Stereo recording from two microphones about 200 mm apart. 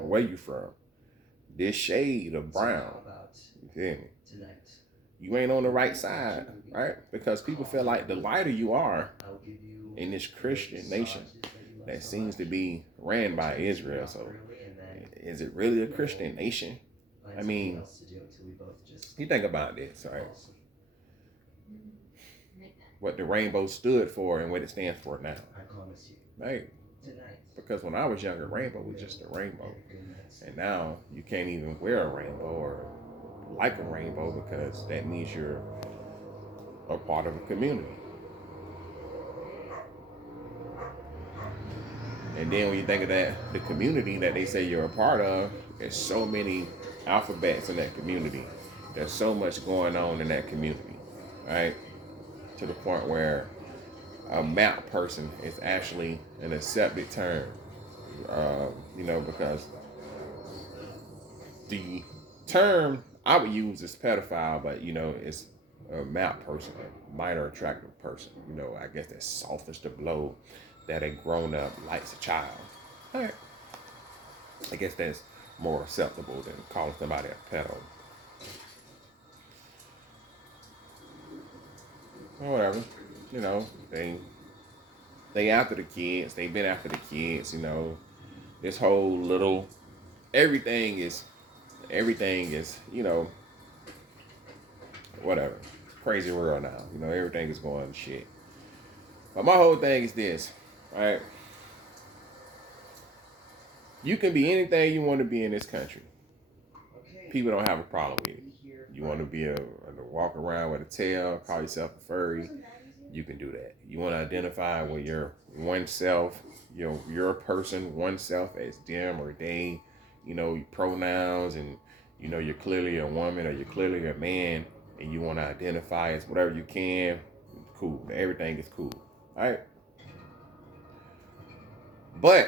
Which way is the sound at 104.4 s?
55° right (ahead or behind).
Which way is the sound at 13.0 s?
40° right (ahead or behind).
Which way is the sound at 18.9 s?
35° right (ahead or behind).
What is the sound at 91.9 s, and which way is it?
Speech, 40° right (ahead or behind).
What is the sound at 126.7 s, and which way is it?
Speech, 35° right (ahead or behind).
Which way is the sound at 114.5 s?
40° right (ahead or behind).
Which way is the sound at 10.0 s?
35° right (ahead or behind).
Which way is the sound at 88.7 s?
35° right (ahead or behind).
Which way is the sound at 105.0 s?
35° right (ahead or behind).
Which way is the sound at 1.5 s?
40° right (ahead or behind).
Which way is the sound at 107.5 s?
40° right (ahead or behind).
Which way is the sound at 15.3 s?
30° right (ahead or behind).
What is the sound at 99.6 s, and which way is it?
Speech, 35° right (ahead or behind).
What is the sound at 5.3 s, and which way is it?
Speech, 40° right (ahead or behind).